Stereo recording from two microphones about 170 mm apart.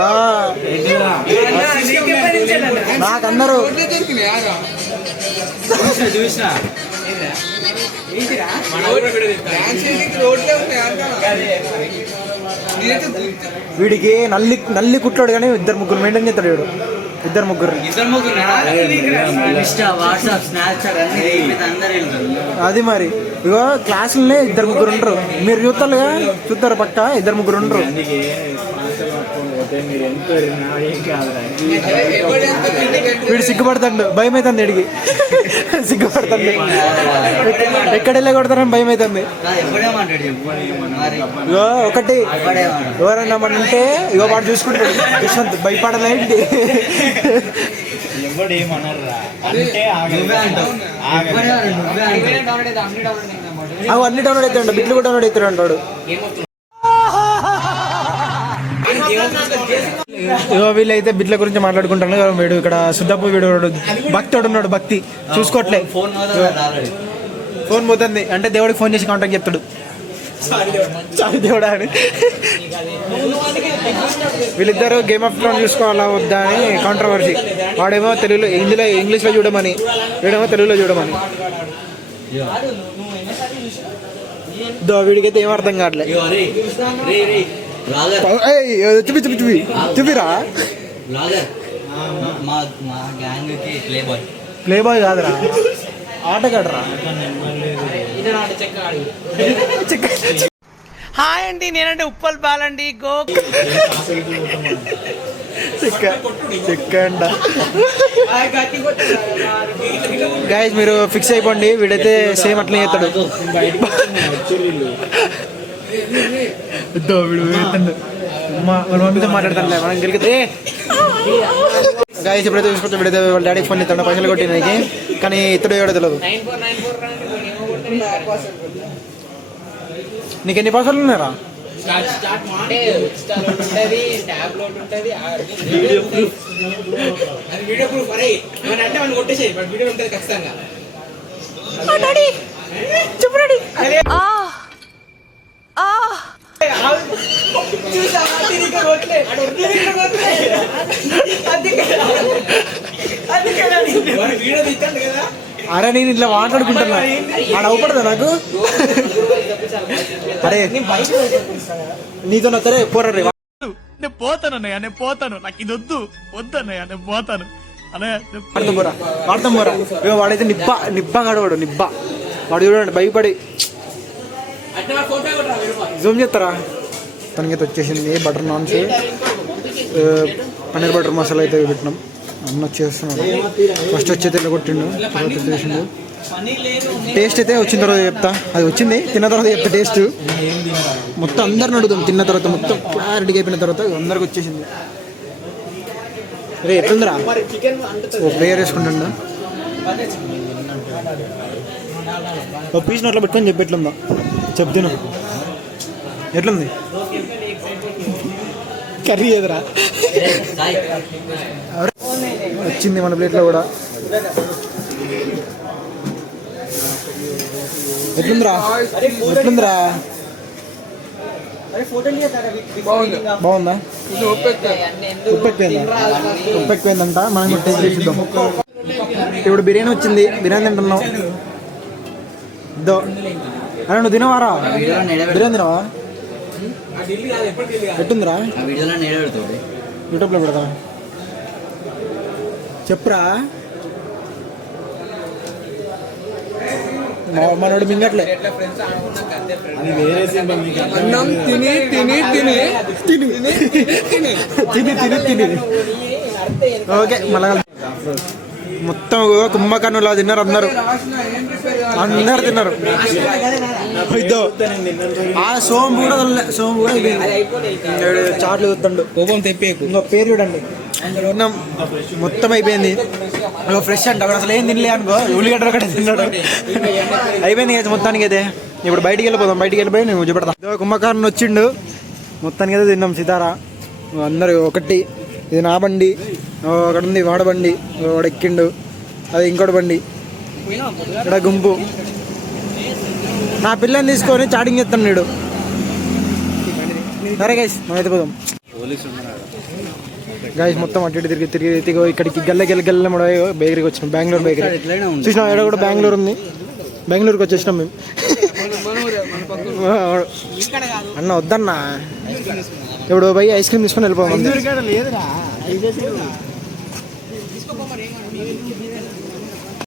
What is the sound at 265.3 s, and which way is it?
A man's voice, 25° right (ahead or behind).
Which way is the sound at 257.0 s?
5° left (ahead or behind).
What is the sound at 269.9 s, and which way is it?
Speech, 30° left (ahead or behind).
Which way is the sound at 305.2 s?
20° right (ahead or behind).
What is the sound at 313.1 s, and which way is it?
Speech, 20° right (ahead or behind).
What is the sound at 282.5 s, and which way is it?
Speech, 15° right (ahead or behind).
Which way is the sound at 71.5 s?
5° right (ahead or behind).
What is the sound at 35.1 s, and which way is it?
A man's voice, 10° right (ahead or behind).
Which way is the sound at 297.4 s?
10° right (ahead or behind).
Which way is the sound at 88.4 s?
20° right (ahead or behind).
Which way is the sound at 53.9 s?
10° right (ahead or behind).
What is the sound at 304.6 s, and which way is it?
Speech, 30° left (ahead or behind).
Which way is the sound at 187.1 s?
10° right (ahead or behind).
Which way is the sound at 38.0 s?
Centre (ahead or behind).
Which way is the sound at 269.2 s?
65° right (ahead or behind).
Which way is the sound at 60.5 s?
5° left (ahead or behind).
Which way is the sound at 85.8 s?
Centre (ahead or behind).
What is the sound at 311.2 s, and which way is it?
Speech, 10° right (ahead or behind).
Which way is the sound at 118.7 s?
Centre (ahead or behind).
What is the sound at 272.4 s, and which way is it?
A man's voice, centre (ahead or behind).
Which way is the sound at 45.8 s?
Centre (ahead or behind).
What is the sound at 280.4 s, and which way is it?
Speech, 5° left (ahead or behind).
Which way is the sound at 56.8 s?
Centre (ahead or behind).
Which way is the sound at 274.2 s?
5° left (ahead or behind).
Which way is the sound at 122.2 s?
Centre (ahead or behind).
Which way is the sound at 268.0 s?
10° right (ahead or behind).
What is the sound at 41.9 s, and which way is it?
A man's voice, 20° right (ahead or behind).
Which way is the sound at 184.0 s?
5° right (ahead or behind).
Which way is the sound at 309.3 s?
5° left (ahead or behind).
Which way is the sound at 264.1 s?
40° right (ahead or behind).